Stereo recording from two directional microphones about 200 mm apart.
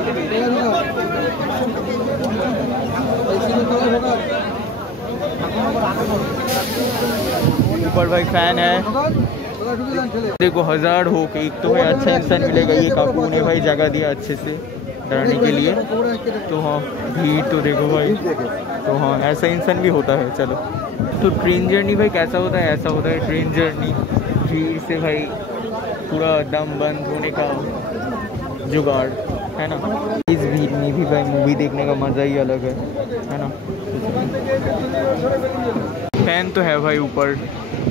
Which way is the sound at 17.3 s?
15° left (ahead or behind).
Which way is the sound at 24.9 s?
10° left (ahead or behind).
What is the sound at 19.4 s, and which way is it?
Speech, 20° left (ahead or behind).